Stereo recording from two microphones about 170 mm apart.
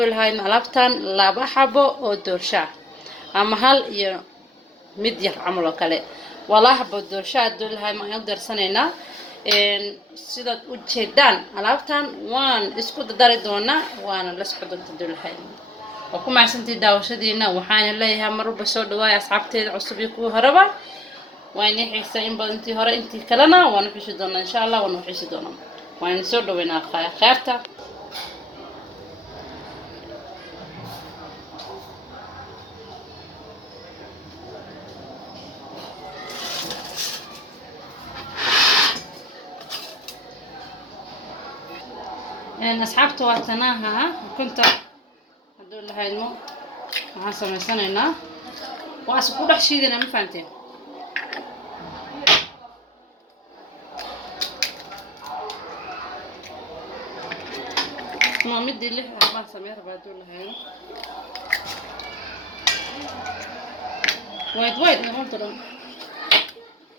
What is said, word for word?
lahayn alabtan laba xabo oo doorsha ama hal iyo mid yar camal oo kale wala xabo doorsha dulahay ma aan darsanayna een sida u jeedaan alabtan waan isku dari doona waana la isku dulahay oo ku maasantay daawashadiina waxaan leeyahay marba soo dhawaay asxaabteeda cusub iyo kuwa horeba waan xiisaa in badantii hore intii kalena waan xishii doona insha Allah waan xishii doona waan soo dhaweynaa khayrta أنا أصحابته واتناها كنت هدول هاي المو وحاسة ميسانينا واسكو بح شيدنا ما فهمتين ما مدي اللي أربعة سمير بعدول هاي وايد وايد أنا ما ترى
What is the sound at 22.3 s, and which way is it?
Speech, 5° right (ahead or behind).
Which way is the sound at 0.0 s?
Centre (ahead or behind).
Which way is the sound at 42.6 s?
50° left (ahead or behind).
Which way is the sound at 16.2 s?
5° right (ahead or behind).